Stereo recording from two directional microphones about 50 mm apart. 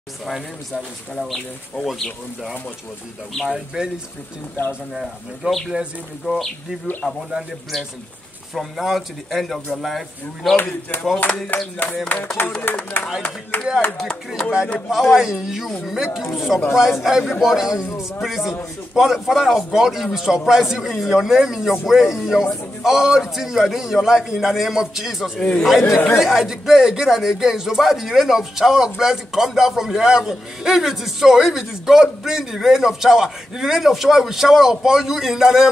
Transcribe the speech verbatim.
My name is Alex Kalawale. What was your own? How much was it? That My bill is fifteen thousand naira. May God bless you. May God give you abundant blessing. From now to the end of your life, you will not be falsely in the name of Jesus. I declare, I decree, by the power in you, make you surprise everybody in this prison. Father of God, He will surprise you in your name, in your way, in your all the things you are doing in your life, in the name of Jesus. Amen. I declare, I declare again and again, so by the rain of shower of blessing come down from the heaven. If it is so, if it is God, bring the rain of shower. The rain of shower will shower upon you in the name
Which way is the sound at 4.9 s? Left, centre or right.
Centre.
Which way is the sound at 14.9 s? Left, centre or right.
Centre.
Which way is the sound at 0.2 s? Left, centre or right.
Centre.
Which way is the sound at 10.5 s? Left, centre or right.
Left.